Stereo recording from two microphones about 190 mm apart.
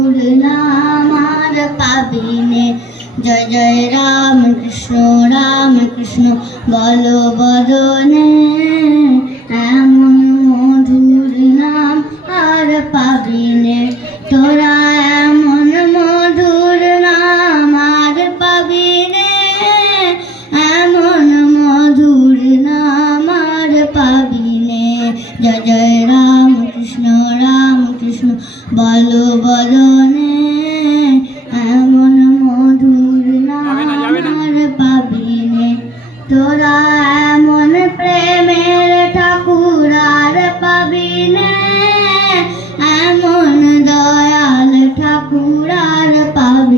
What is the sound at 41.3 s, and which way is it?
Child singing, 60° left (ahead or behind).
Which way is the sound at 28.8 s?
60° left (ahead or behind).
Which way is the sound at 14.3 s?
55° left (ahead or behind).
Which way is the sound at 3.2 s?
65° left (ahead or behind).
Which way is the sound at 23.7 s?
60° left (ahead or behind).